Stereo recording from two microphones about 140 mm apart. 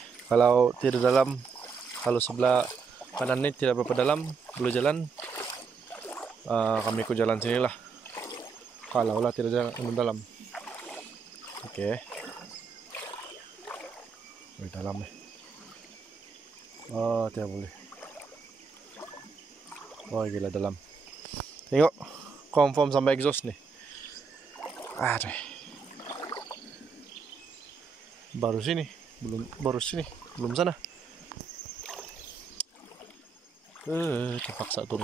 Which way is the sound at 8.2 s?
20° left (ahead or behind).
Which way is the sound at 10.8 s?
10° left (ahead or behind).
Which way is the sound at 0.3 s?
5° left (ahead or behind).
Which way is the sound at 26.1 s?
20° left (ahead or behind).